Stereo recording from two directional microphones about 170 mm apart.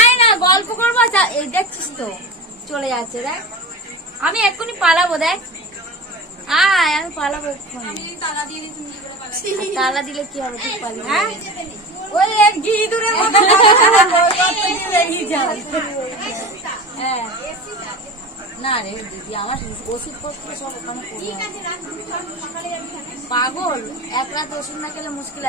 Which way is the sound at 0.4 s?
20° left (ahead or behind).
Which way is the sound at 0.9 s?
10° left (ahead or behind).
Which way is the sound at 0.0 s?
35° left (ahead or behind).